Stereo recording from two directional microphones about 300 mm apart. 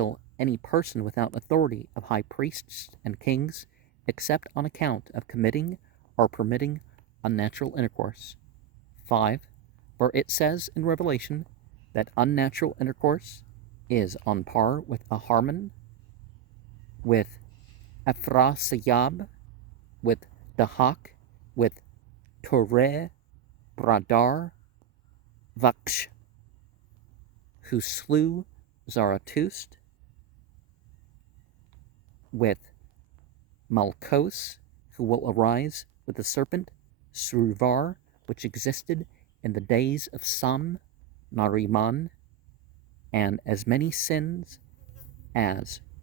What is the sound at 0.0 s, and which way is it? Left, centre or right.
Speech, left.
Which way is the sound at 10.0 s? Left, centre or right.
Left.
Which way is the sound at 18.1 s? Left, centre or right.
Left.